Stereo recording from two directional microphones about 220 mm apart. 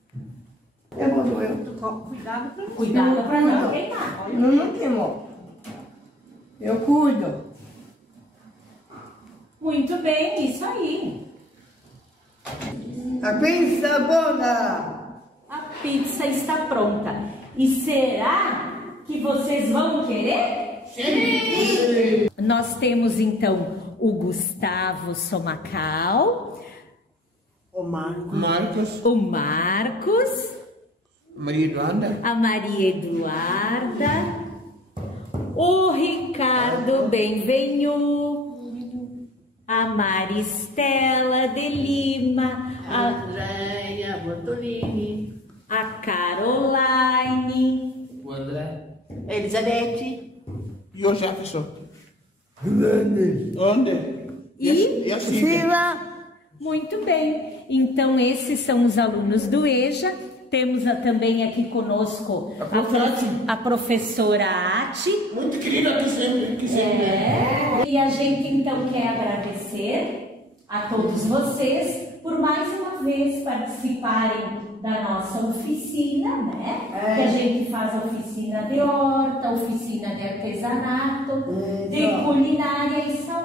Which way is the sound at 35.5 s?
30° left (ahead or behind).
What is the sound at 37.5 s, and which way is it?
A woman's voice, 35° left (ahead or behind).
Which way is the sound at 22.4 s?
55° left (ahead or behind).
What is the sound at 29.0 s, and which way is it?
A woman's voice, 40° left (ahead or behind).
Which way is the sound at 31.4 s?
50° right (ahead or behind).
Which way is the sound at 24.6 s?
45° left (ahead or behind).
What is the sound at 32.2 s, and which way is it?
A woman's voice, 40° left (ahead or behind).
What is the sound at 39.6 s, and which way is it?
A woman's voice, 35° left (ahead or behind).